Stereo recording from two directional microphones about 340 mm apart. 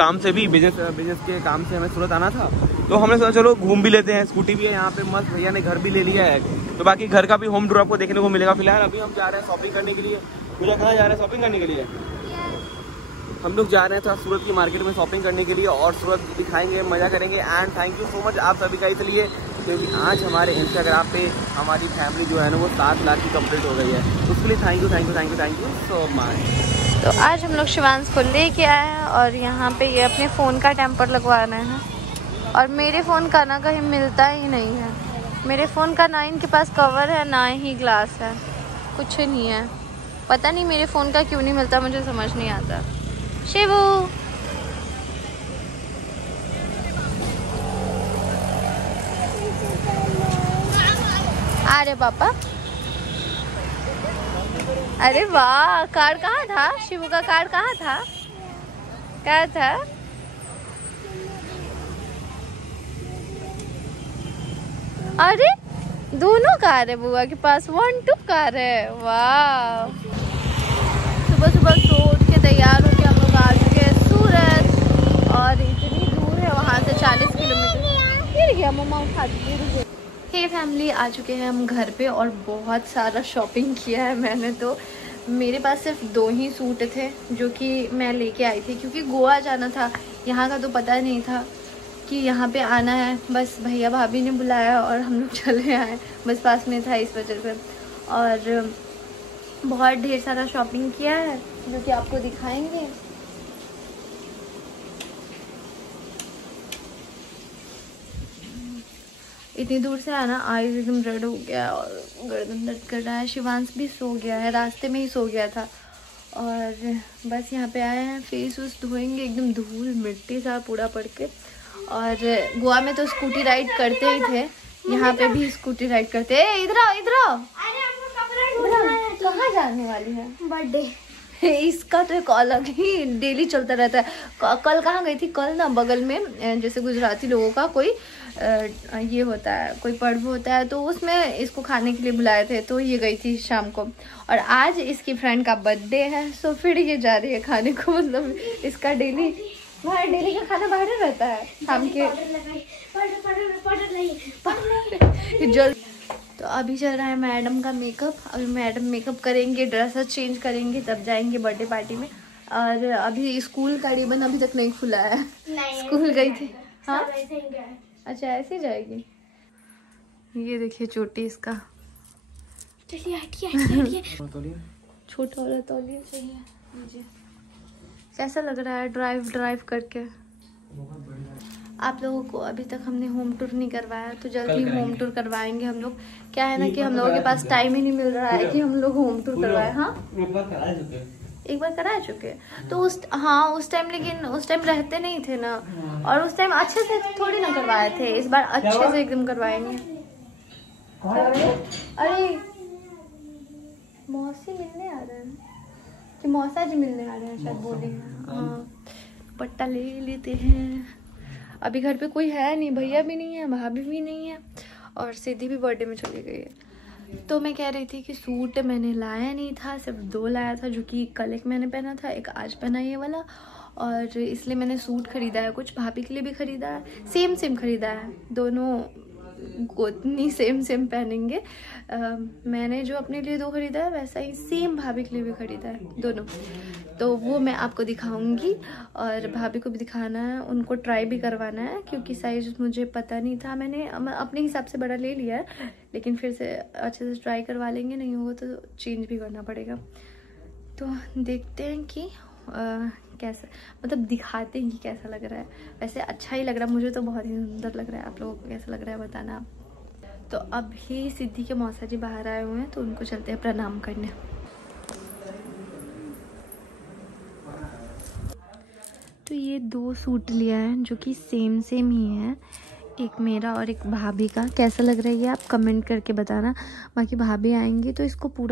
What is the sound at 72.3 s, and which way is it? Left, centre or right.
Vehicle, centre.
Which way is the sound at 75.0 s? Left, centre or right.
Centre.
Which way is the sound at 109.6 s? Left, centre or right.
Centre.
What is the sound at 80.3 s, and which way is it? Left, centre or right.
A woman's voice, centre.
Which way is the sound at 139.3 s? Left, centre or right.
Centre.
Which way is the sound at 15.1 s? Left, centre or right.
Centre.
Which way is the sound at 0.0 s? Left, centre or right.
Centre.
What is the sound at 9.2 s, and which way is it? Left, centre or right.
Speech, centre.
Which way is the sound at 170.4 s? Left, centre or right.
Centre.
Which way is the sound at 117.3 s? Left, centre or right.
Centre.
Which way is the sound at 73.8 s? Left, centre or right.
Centre.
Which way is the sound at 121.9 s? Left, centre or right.
Centre.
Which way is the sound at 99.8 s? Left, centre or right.
Centre.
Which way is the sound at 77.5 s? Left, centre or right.
Centre.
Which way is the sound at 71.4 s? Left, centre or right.
Centre.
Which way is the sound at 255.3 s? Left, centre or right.
Centre.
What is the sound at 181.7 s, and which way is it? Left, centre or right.
A woman's voice, centre.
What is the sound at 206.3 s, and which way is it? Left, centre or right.
A woman's voice, centre.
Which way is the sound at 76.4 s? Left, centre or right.
Centre.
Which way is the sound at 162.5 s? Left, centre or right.
Centre.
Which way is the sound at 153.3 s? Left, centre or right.
Left.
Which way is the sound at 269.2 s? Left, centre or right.
Centre.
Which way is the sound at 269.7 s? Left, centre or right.
Centre.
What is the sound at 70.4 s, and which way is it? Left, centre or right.
Vehicle, centre.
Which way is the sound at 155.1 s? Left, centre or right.
Centre.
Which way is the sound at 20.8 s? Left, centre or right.
Centre.